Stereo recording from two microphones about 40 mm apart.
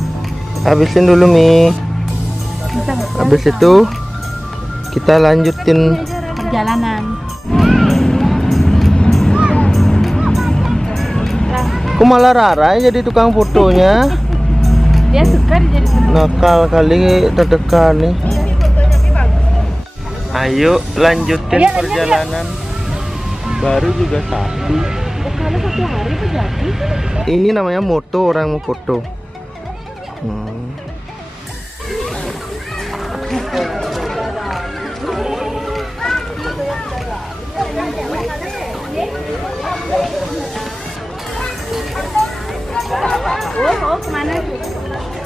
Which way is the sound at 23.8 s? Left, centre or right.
Centre.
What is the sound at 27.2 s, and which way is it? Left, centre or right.
Speech, centre.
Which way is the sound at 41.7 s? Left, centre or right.
Centre.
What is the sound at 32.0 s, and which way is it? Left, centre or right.
Slosh, centre.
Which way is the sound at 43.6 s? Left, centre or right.
Centre.